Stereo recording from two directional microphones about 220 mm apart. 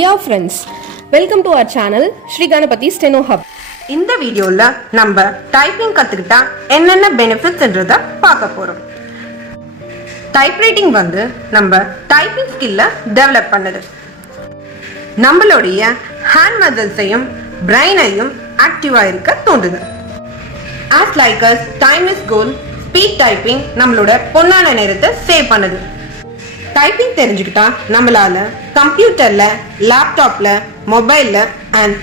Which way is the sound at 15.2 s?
15° right (ahead or behind).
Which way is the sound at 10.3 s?
20° right (ahead or behind).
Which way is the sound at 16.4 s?
15° right (ahead or behind).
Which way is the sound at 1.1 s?
35° right (ahead or behind).